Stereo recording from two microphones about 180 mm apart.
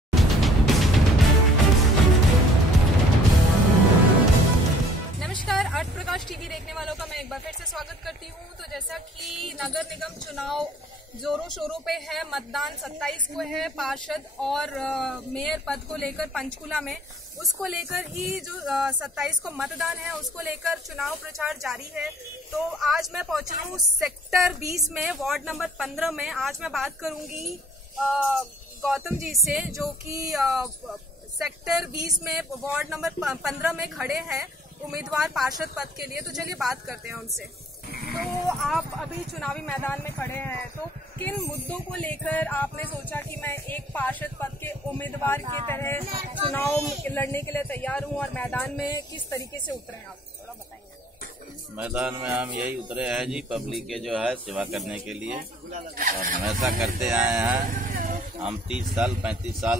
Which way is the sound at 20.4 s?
10° right (ahead or behind).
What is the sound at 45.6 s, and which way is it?
Speech, 15° left (ahead or behind).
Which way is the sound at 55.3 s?
45° right (ahead or behind).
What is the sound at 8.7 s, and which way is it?
Speech, centre (ahead or behind).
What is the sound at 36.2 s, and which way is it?
Speech, 15° right (ahead or behind).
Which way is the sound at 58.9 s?
5° right (ahead or behind).